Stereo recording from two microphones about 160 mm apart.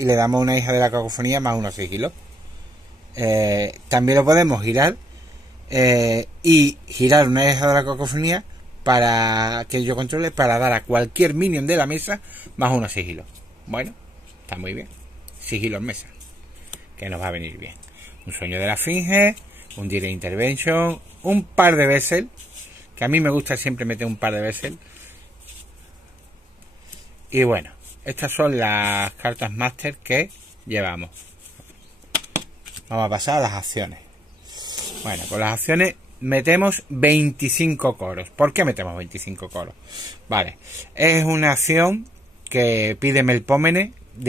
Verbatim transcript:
y le damos una hija de la cacofonía más unos sigilo. Eh, también lo podemos girar eh, y girar una hija de la cacofonía para que yo controle, para dar a cualquier minion de la mesa más unos sigilos. Bueno, está muy bien. Sigilo en mesa, que nos va a venir bien. Un sueño de la Esfinge, un Direct Intervention, un par de Vessel, que a mí me gusta siempre meter un par de Vessel. Y bueno, estas son las cartas Master que llevamos. Vamos a pasar a las acciones. Bueno, con las acciones metemos veinticinco coros. ¿Por qué metemos veinticinco coros? Vale, es una acción que pide Melpómenes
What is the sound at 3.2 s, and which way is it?
Speech, 20° right (ahead or behind).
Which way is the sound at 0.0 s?
20° right (ahead or behind).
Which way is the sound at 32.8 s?
20° right (ahead or behind).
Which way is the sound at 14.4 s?
10° right (ahead or behind).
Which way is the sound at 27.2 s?
15° right (ahead or behind).